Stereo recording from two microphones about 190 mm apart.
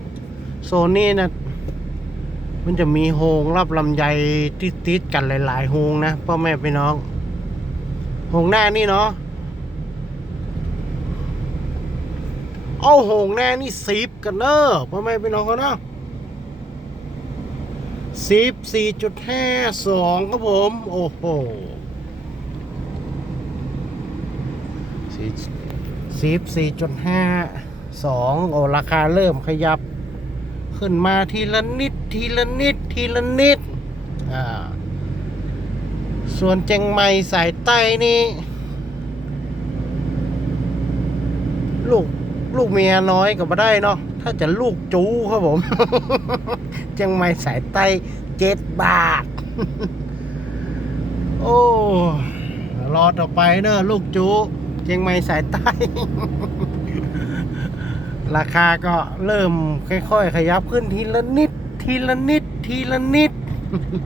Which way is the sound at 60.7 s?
25° right (ahead or behind).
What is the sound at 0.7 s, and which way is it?
Speech, 5° right (ahead or behind).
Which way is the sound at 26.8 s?
15° left (ahead or behind).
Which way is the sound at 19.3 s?
50° left (ahead or behind).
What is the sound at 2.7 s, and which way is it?
Speech, 5° right (ahead or behind).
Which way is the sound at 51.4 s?
5° right (ahead or behind).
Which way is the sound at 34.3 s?
Centre (ahead or behind).